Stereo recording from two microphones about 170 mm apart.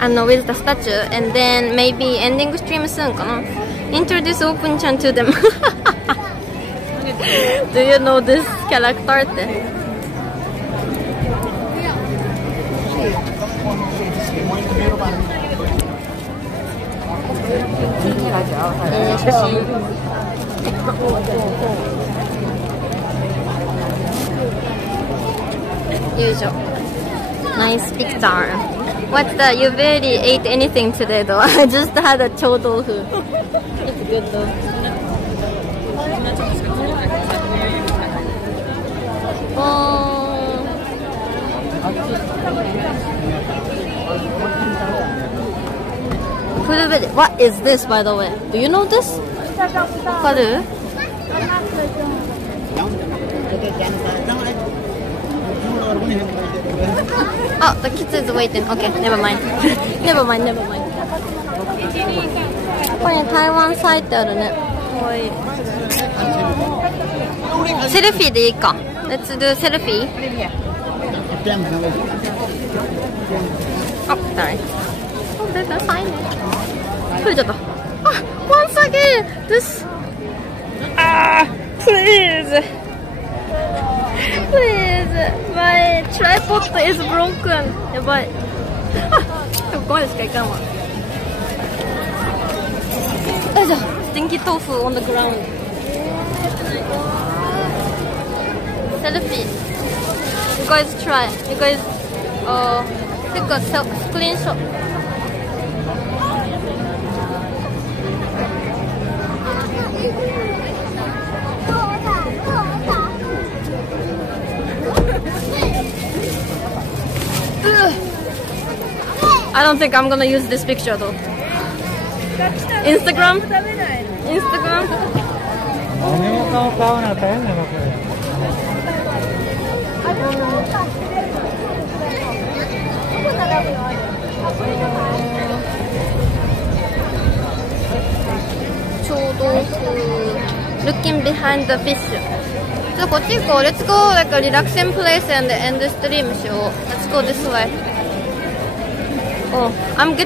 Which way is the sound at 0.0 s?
10° left (ahead or behind).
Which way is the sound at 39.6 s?
25° left (ahead or behind).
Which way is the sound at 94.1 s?
Centre (ahead or behind).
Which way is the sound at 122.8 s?
Centre (ahead or behind).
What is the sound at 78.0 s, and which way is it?
Vehicle, 5° left (ahead or behind).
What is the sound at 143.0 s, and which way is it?
A woman's voice, 5° left (ahead or behind).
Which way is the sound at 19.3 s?
5° right (ahead or behind).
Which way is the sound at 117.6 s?
40° left (ahead or behind).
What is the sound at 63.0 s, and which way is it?
A woman's voice, 20° left (ahead or behind).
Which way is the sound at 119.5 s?
5° left (ahead or behind).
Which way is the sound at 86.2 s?
10° left (ahead or behind).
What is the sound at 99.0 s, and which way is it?
Speech, 5° left (ahead or behind).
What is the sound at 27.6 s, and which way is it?
Speech, 15° left (ahead or behind).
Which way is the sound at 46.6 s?
10° left (ahead or behind).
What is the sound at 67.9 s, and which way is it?
Speech, 10° left (ahead or behind).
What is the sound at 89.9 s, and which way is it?
Speech, 10° left (ahead or behind).